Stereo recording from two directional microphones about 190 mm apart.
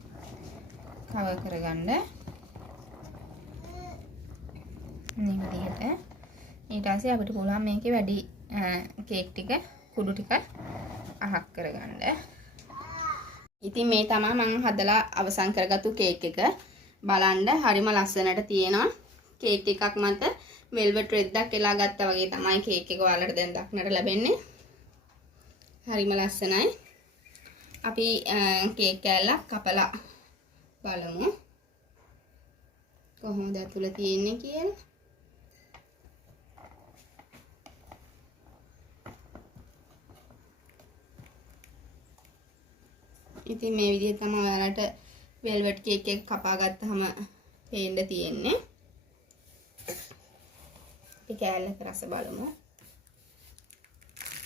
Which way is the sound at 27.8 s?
45° right (ahead or behind).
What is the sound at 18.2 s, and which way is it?
A woman's voice, 25° right (ahead or behind).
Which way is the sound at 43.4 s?
45° right (ahead or behind).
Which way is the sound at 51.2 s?
35° right (ahead or behind).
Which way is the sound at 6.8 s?
40° right (ahead or behind).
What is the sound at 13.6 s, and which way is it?
A woman's voice, 35° right (ahead or behind).